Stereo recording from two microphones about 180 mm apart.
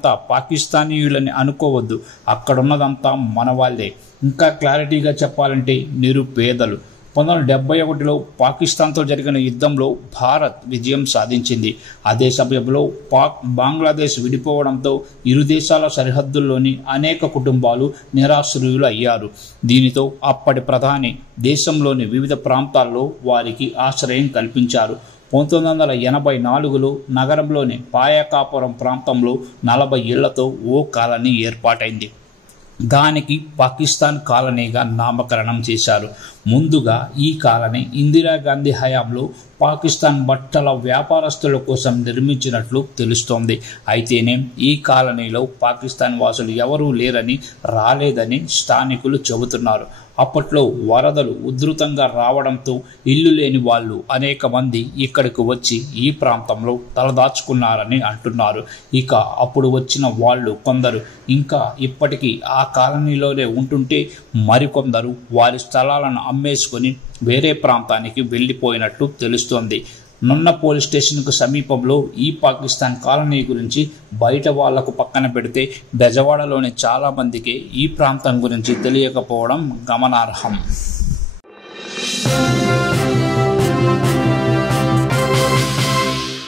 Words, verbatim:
పాకిస్తానీయులని అనుకోవద్దు, అక్కడున్నదంతా మన వాళ్ళే. ఇంకా క్లారిటీగా చెప్పాలంటే నిరుపేదలు. పంతొమ్మిది వందల డెబ్బై ఒకటిలో పాకిస్తాన్తో జరిగిన యుద్ధంలో భారత్ విజయం సాధించింది. అదే సమయంలో పాక్ బంగ్లాదేశ్ విడిపోవడంతో ఇరు దేశాల సరిహద్దుల్లోని అనేక కుటుంబాలు నిరాశ్రయులు అయ్యారు. దీనితో అప్పటి ప్రధాని దేశంలోని వివిధ ప్రాంతాల్లో వారికి ఆశ్రయం కల్పించారు. పంతొమ్మిది వందల ఎనభై నాలుగులో నగరంలోని పాయకాపురం ప్రాంతంలో నలభై ఏళ్లతో ఓ కాలనీ ఏర్పాటైంది. దానికి పాకిస్తాన్ కాలనీగా నామకరణం చేశారు. ముందుగా ఈ కాలనీ ఇందిరాగాంధీ హయాంలో పాకిస్తాన్ బట్టల వ్యాపారస్తుల కోసం నిర్మించినట్లు తెలుస్తోంది. అయితేనే ఈ కాలనీలో పాకిస్తాన్ వాసులు ఎవరూ లేరని, రాలేదని స్థానికులు చెబుతున్నారు. అప్పట్లో వరదలు ఉధృతంగా రావడంతో ఇల్లు లేని వాళ్ళు అనేక మంది ఇక్కడికి వచ్చి ఈ ప్రాంతంలో తలదాచుకున్నారని అంటున్నారు. ఇక అప్పుడు వచ్చిన వాళ్ళు కొందరు ఇంకా ఇప్పటికీ ఆ కాలనీలోనే ఉంటుంటే, మరికొందరు వారి స్థలాలను అమ్మేసుకొని వేరే ప్రాంతానికి వెళ్ళిపోయినట్టు తెలుస్తోంది. నున్న పోలీస్ స్టేషన్కు సమీపంలో ఈ పాకిస్తాన్ కాలనీ గురించి బయట వాళ్లకు పక్కన పెడితే బెజవాడలోని చాలా మందికి ఈ ప్రాంతం గురించి తెలియకపోవడం గమనార్హం.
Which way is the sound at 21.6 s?
35° left (ahead or behind).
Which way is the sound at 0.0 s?
40° left (ahead or behind).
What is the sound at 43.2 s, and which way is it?
Speech, 40° left (ahead or behind).